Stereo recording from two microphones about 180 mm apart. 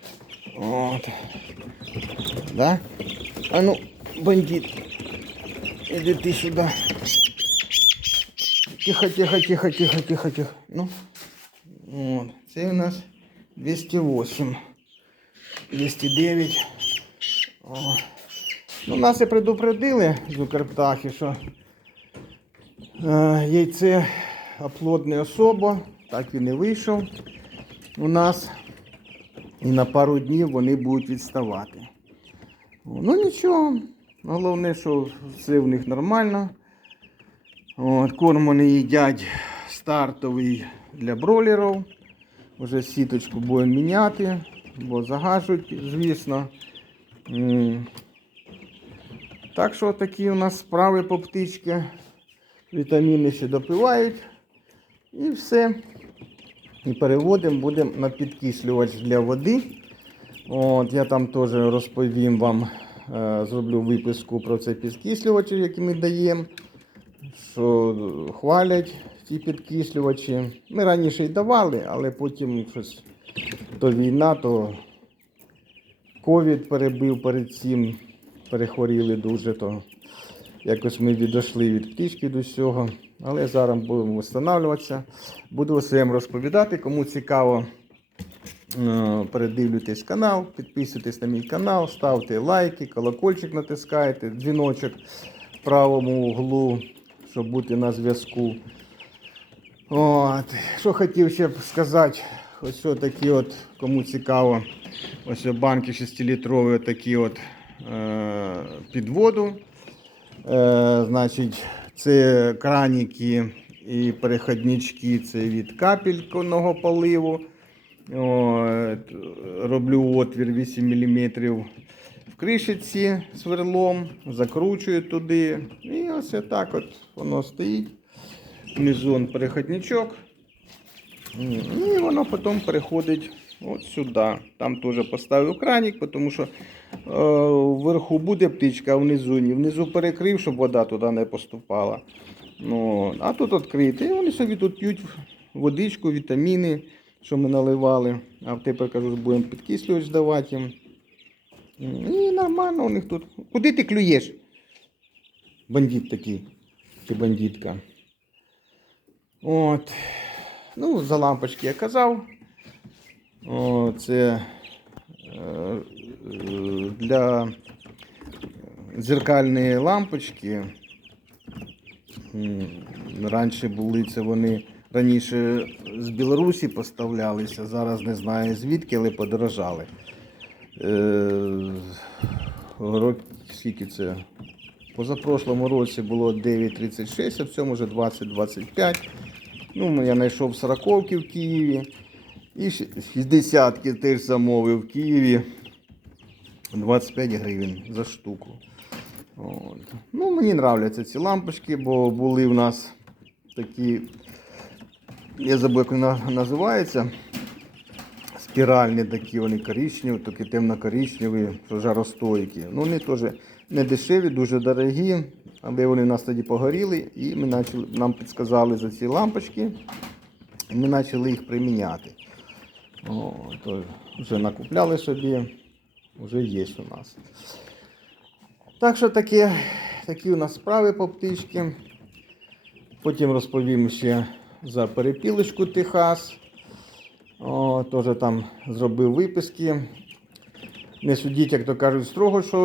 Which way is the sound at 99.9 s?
25° right (ahead or behind).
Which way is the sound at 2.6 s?
35° right (ahead or behind).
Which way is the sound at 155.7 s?
30° right (ahead or behind).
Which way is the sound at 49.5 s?
15° right (ahead or behind).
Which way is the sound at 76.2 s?
25° right (ahead or behind).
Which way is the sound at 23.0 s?
30° right (ahead or behind).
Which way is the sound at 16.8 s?
40° left (ahead or behind).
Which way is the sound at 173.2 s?
20° right (ahead or behind).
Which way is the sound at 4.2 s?
40° right (ahead or behind).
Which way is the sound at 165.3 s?
20° right (ahead or behind).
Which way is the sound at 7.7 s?
55° left (ahead or behind).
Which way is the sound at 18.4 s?
35° right (ahead or behind).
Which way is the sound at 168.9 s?
20° right (ahead or behind).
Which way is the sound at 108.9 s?
5° right (ahead or behind).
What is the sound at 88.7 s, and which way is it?
Speech, 20° right (ahead or behind).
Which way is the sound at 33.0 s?
25° right (ahead or behind).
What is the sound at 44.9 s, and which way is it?
Speech, 15° right (ahead or behind).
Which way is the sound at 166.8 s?
15° right (ahead or behind).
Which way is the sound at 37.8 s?
20° right (ahead or behind).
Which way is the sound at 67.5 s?
30° right (ahead or behind).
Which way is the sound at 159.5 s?
40° right (ahead or behind).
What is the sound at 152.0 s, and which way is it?
Speech, 25° right (ahead or behind).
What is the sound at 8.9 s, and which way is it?
Speech, 25° right (ahead or behind).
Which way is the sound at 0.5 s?
40° right (ahead or behind).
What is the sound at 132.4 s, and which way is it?
Speech, 15° right (ahead or behind).